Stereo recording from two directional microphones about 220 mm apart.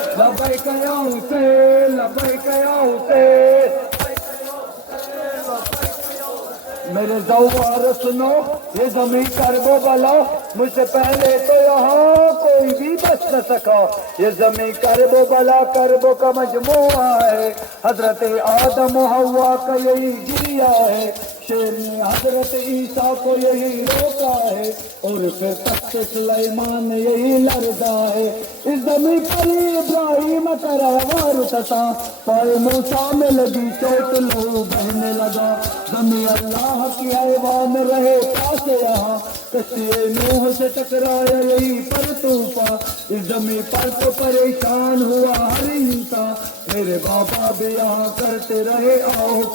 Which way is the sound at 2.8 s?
40° right (ahead or behind).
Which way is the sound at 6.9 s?
25° right (ahead or behind).